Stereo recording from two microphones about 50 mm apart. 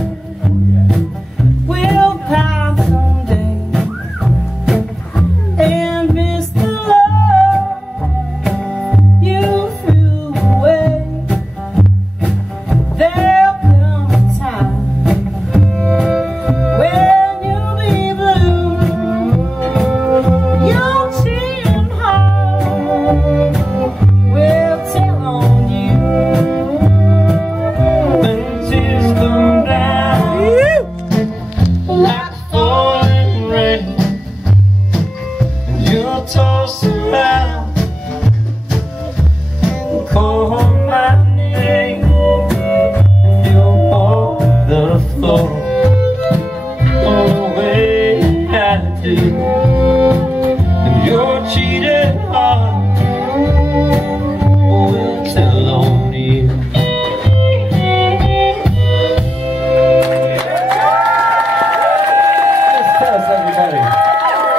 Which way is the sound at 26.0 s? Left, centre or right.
Centre.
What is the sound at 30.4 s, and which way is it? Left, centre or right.
Music, centre.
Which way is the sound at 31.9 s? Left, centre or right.
Centre.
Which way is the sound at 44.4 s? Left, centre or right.
Centre.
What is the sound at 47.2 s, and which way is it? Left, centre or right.
Music, right.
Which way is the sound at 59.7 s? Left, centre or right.
Right.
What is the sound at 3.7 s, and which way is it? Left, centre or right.
Music, centre.